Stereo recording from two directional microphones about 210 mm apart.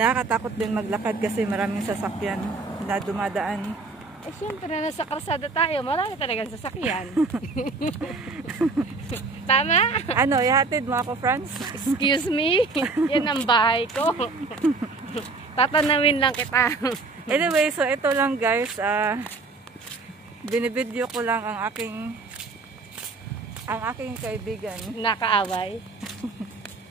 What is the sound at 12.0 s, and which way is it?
Speech, 20° left (ahead or behind).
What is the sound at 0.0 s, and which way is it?
Speech, 5° right (ahead or behind).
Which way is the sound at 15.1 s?
30° left (ahead or behind).